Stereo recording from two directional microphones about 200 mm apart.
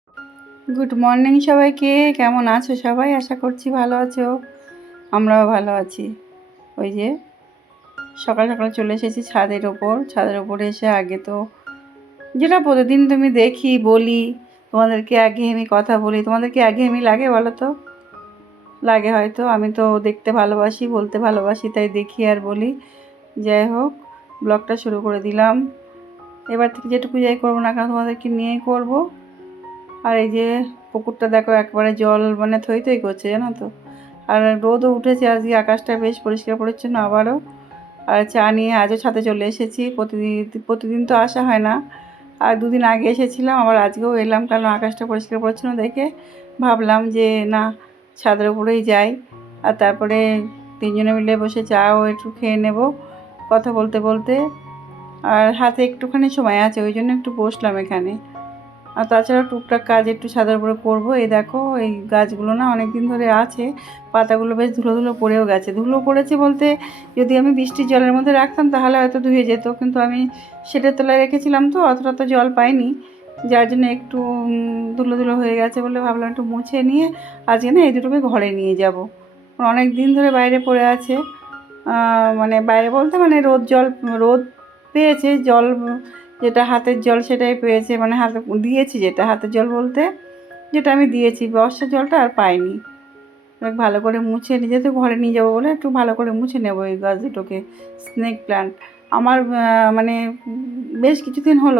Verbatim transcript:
Good morning সবাইকে। কেমন আছো সবাই? আশা করছি ভালো আছো, আমরাও ভালো আছি। ওই যে সকাল সকাল চলে এসেছি ছাদের ওপর। ছাদের ওপরে এসে আগে তো যেটা প্রতিদিন তুমি দেখি বলি তোমাদেরকে, একঘেয়েমি কথা বলি, তোমাদেরকে একঘেয়েমি লাগে বলো তো? লাগে হয়তো। আমি তো দেখতে ভালোবাসি, বলতে ভালোবাসি, তাই দেখি আর বলি। যাই হোক, ব্লগটা শুরু করে দিলাম। এবার থেকে যেটুকু যাই করবো না কেন তোমাদেরকে নিয়েই করবো। আর এই যে পুকুরটা দেখো একবারে জল মানে থই থই করছে, জানো তো। আর রোদও উঠেছে আজকে, আকাশটা বেশ পরিষ্কার পরিচ্ছন্ন আবারও। আর চা নিয়ে আজও ছাদে চলে এসেছি। প্রতিদিন প্রতিদিন তো আসা হয় না, আর দুদিন আগে এসেছিলাম, আবার আজকেও এলাম, কারণ আকাশটা পরিষ্কার পরিচ্ছন্ন দেখে ভাবলাম যে না ছাদের উপরেই যাই। আর তারপরে তিনজনে মিলে বসে চাও একটু খেয়ে নেব কথা বলতে বলতে। আর হাতে একটুখানি সময় আছে, ওই জন্য একটু বসলাম এখানে। আর তাছাড়া টুকটাক কাজ একটু ছাদের উপরে করবো। এই দেখো এই গাছগুলো না অনেক দিন ধরে আছে, পাতাগুলো বেশ ধুলো ধুলো পড়েও গেছে। ধুলো পড়েছে বলতে যদি আমি বৃষ্টির জলের মধ্যে রাখতাম তাহলে হয়তো ধুয়ে যেত, কিন্তু আমি সেটার তলায় রেখেছিলাম তো অতটা তো জল পাইনি, যার জন্য একটু ধুলো ধুলো হয়ে গেছে বলে ভাবলাম একটু মুছে নিয়ে আজকে না এই দুটোকে ঘরে নিয়ে যাব। অনেক দিন ধরে বাইরে পড়ে আছে, মানে বাইরে বলতে মানে রোদ জল রোদ পেয়েছে, জল যেটা হাতের জল সেটাই পেয়েছে, মানে হাতে দিয়েছি যেটা হাতের জল বলতে যেটা আমি দিয়েছি, বর্ষার জলটা আর পাইনি। ভালো করে মুছে নিয়ে যেতে ঘরে নিয়ে যাবো বলে একটু ভালো করে মুছে নেবো এই গাছ দুটোকে, স্নেক প্ল্যান্ট। আমার মানে বেশ কিছুদিন হলো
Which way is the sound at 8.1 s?
5° right (ahead or behind).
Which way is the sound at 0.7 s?
Centre (ahead or behind).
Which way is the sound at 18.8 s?
5° right (ahead or behind).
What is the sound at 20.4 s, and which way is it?
Speech, 5° right (ahead or behind).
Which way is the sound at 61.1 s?
5° right (ahead or behind).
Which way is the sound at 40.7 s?
5° right (ahead or behind).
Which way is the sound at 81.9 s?
5° right (ahead or behind).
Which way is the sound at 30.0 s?
5° right (ahead or behind).